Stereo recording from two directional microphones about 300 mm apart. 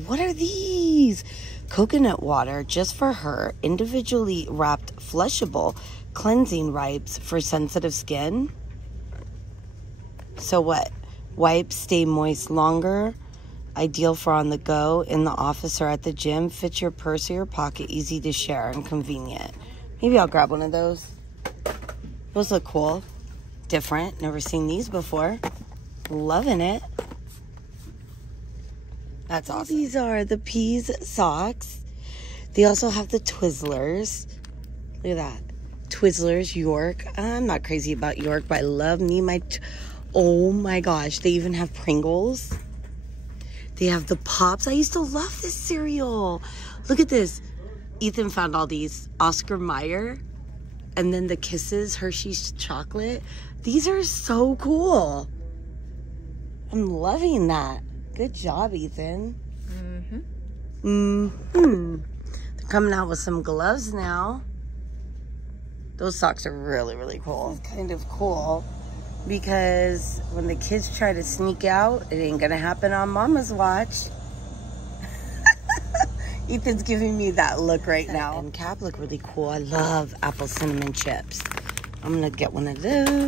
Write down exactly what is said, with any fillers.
What are these? Coconut water just for her. Individually wrapped flushable cleansing wipes for sensitive skin. So what? Wipes stay moist longer. Ideal for on the go, in the office, or at the gym. Fits your purse or your pocket. Easy to share and convenient. Maybe I'll grab one of those. Those look cool. Different. Never seen these before. Loving it. That's awesome. These are the Peas socks. They also have the Twizzlers. Look at that. Twizzlers, York. I'm not crazy about York, but I love me my... T oh my gosh. They even have Pringles. They have the Pops. I used to love this cereal. Look at this. Ethan found all these. Oscar Mayer. And then the Kisses, Hershey's chocolate. These are so cool. I'm loving that. Good job, Ethan. Mm-hmm. Mm-hmm. They're coming out with some gloves now. Those socks are really, really cool. It's kind of cool because when the kids try to sneak out, it ain't gonna happen on Mama's watch. Ethan's giving me that look right now. And cap look really cool. I love apple cinnamon chips. I'm gonna get one of those.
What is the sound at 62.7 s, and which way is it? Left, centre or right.
Speech, centre.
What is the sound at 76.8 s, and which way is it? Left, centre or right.
Speech, centre.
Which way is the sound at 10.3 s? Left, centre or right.
Centre.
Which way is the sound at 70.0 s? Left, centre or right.
Centre.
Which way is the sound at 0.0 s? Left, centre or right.
Centre.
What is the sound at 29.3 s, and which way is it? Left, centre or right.
Speech, centre.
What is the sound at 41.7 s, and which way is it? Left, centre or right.
Speech, centre.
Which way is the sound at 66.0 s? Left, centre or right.
Centre.